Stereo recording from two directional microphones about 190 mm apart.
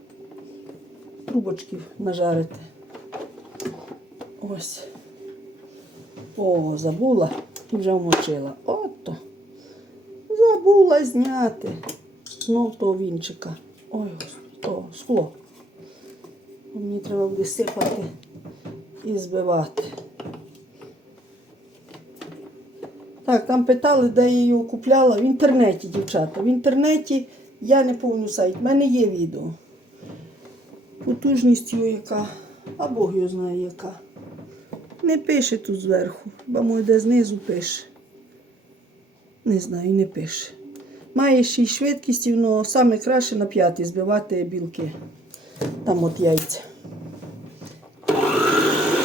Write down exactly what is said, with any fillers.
трубочків нажарити. Ось. О, забула і вже вмочила. Ото. Забула зняти. Ну, того вінчика. Ой, то скло. Мені треба буде сипати і збивати. Так, там питали, де я її купляла. В інтернеті, дівчата. В інтернеті я не помню сайт. В мене є відео. Потужність його яка. А Бог його знає яка. Не пише тут зверху. Бо моє де знизу пише. Не знаю, не пише. Має ще й швидкість, але саме краще на п'ятий збивати білки. Там от яйця.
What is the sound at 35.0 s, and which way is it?
Speech, 60° right (ahead or behind).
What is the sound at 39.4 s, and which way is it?
Speech, 55° right (ahead or behind).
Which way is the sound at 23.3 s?
15° right (ahead or behind).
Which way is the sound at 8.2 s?
25° right (ahead or behind).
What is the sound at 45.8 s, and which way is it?
A woman's voice, 20° right (ahead or behind).